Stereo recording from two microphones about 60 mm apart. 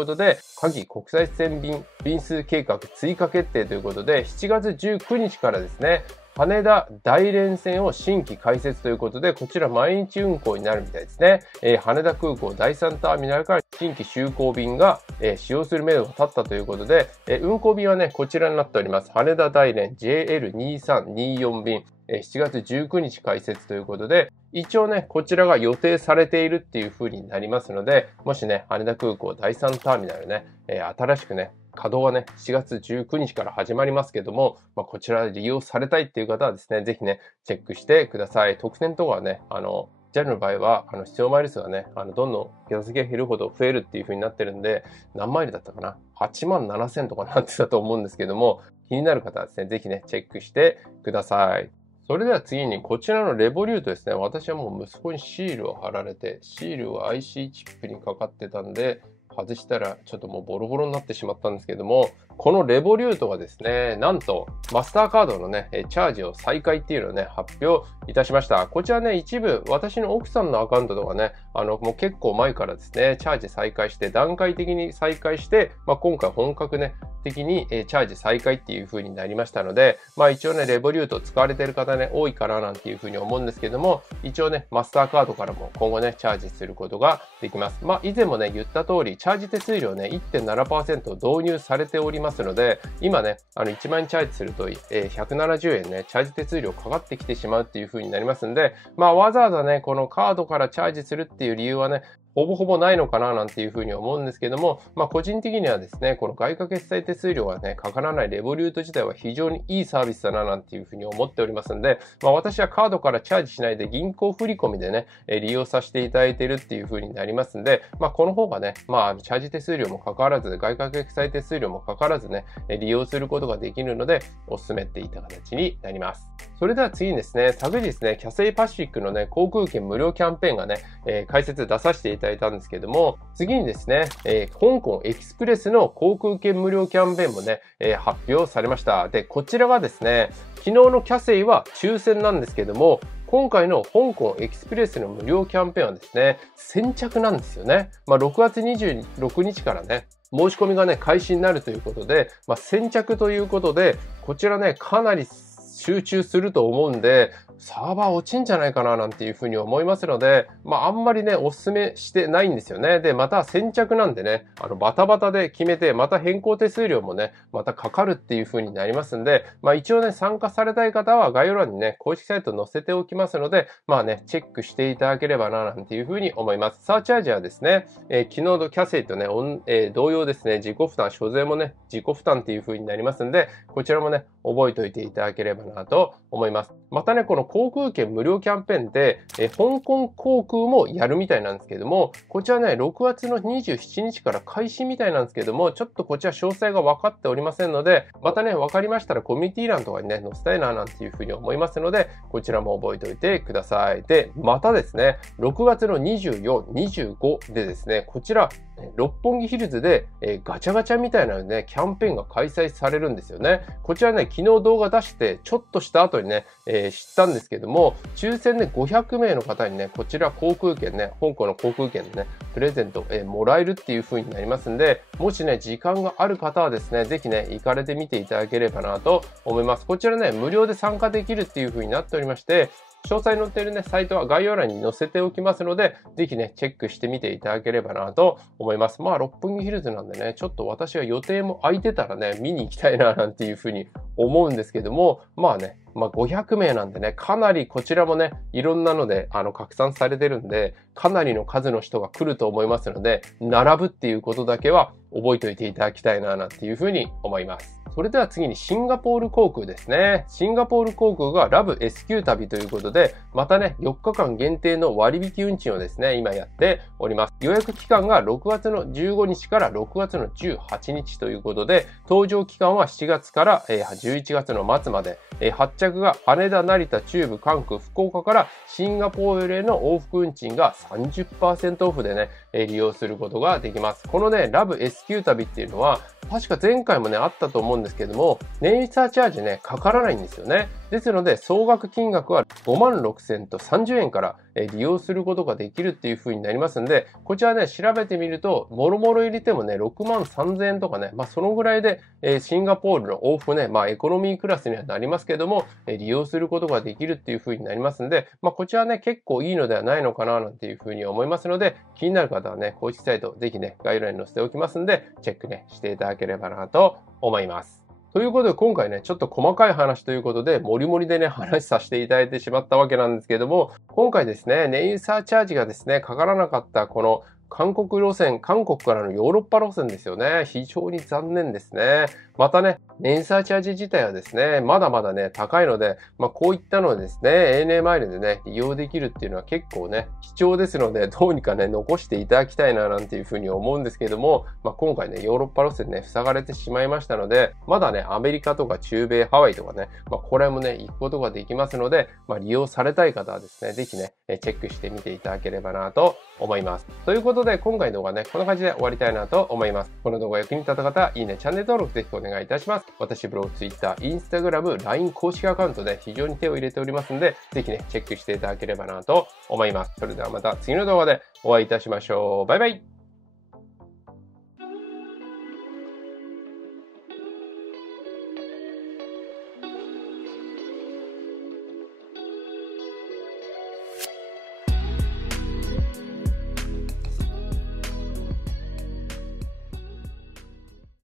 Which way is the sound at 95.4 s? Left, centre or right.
Right.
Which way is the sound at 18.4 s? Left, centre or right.
Right.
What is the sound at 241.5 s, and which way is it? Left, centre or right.
Speech, right.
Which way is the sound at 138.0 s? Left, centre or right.
Right.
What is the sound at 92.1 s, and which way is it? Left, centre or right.
Speech, right.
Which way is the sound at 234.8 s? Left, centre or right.
Right.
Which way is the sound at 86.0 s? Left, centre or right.
Right.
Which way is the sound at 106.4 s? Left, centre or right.
Right.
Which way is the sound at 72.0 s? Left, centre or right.
Right.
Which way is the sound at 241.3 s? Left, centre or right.
Right.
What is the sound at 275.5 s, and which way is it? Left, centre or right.
Speech, right.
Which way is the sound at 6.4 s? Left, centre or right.
Right.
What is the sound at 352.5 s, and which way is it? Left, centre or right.
Speech, right.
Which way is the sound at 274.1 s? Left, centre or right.
Right.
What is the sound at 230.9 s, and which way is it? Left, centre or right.
Speech, right.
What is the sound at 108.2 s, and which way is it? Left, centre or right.
Speech, right.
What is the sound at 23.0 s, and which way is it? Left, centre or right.
Speech, right.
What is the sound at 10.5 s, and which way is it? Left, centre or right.
Speech, right.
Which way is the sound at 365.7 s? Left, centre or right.
Right.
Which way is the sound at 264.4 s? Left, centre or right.
Right.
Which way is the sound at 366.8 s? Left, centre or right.
Right.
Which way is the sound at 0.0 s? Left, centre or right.
Right.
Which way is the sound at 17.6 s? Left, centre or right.
Right.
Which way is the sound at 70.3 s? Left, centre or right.
Right.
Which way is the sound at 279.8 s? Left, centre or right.
Right.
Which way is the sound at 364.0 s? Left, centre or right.
Right.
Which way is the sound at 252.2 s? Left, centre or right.
Right.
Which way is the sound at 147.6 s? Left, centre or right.
Right.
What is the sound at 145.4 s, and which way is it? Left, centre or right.
Speech, right.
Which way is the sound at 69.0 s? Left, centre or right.
Right.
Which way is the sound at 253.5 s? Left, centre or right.
Right.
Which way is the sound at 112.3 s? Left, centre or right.
Right.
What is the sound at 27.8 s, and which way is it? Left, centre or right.
Speech, right.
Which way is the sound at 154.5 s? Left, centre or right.
Right.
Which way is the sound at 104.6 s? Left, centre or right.
Right.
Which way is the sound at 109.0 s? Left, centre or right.
Right.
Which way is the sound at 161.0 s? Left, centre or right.
Right.